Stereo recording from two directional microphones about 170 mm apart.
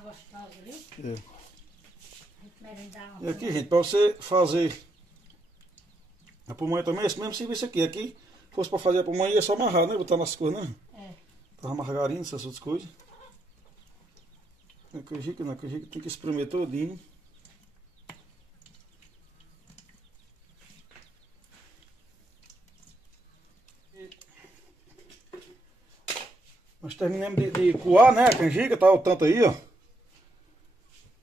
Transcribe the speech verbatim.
É. E aqui, gente, para você fazer a pamonha também, é esse mesmo serviço aqui. Aqui, se fosse para fazer a pamonha, é só amarrar, né? Botar nas coisas, né? É. Botar margarina, essas outras coisas. Na canjica, na canjica tem que espremer todinho. Nós terminamos de, de coar, né, a canjica, tá o tanto aí, ó.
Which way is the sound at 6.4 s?
15° right (ahead or behind).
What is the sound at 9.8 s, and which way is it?
Speech, 50° right (ahead or behind).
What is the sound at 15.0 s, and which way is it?
Speech, 25° right (ahead or behind).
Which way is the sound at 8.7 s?
35° right (ahead or behind).